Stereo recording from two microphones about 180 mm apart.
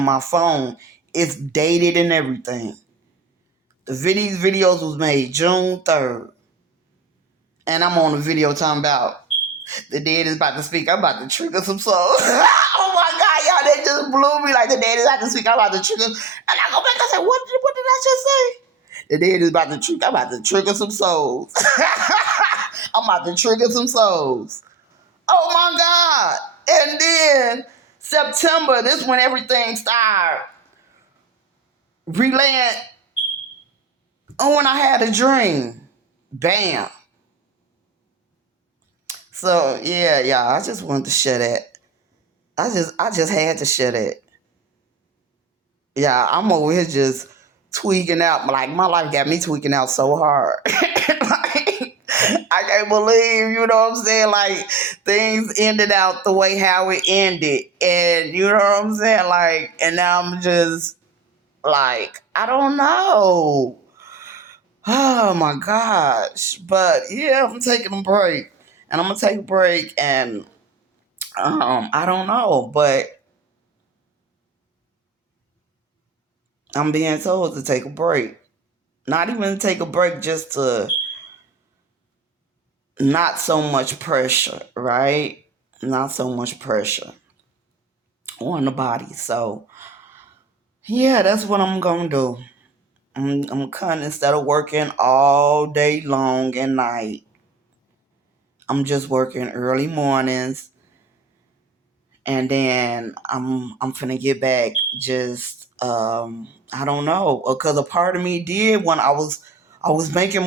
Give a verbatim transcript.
my phone. It's dated and everything. The video, videos was made June third. And I'm on a video talking about the dead is about to speak. I'm about to trigger some souls. Oh my God, y'all, they just blew me like the dead is about to speak. I'm about to trigger. And I go back and say, what, what did I just say? The dead is about to trigger. I'm about to trigger some souls. I'm about to trigger some souls. Oh my God. And then September, this when everything started relaying. Oh, when I had a dream. Bam. So yeah, y'all, I just wanted to share that. I just I just had to share that. Yeah, I'm over here just tweaking out. Like, my life got me tweaking out so hard. Like, I can't believe, you know what I'm saying? Like, things ended out the way how it ended. And you know what I'm saying? Like, and now I'm just like, I don't know. Oh my gosh. But yeah, I'm taking a break. And I'm gonna take a break and um I don't know, but I'm being told to take a break. Not even take a break, just to not so much pressure, right? Not so much pressure on the body. So yeah, that's what I'm gonna do. I'm, I'm cutting instead of working all day long and night. I'm just working early mornings, and then I'm I'm finna get back. Just um I don't know, because a part of me did when I was I was making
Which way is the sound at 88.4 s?
10° right (ahead or behind).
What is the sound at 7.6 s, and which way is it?
Speech, 15° right (ahead or behind).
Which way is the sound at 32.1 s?
15° right (ahead or behind).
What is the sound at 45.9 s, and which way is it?
A woman's voice, 15° right (ahead or behind).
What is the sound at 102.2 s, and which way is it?
Speech, 10° right (ahead or behind).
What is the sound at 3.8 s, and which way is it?
Speech, 15° right (ahead or behind).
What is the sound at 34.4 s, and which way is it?
Speech, 10° right (ahead or behind).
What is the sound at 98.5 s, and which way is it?
Speech, 10° right (ahead or behind).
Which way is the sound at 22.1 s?
15° right (ahead or behind).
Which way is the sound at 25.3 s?
15° right (ahead or behind).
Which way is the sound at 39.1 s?
15° right (ahead or behind).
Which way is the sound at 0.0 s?
15° right (ahead or behind).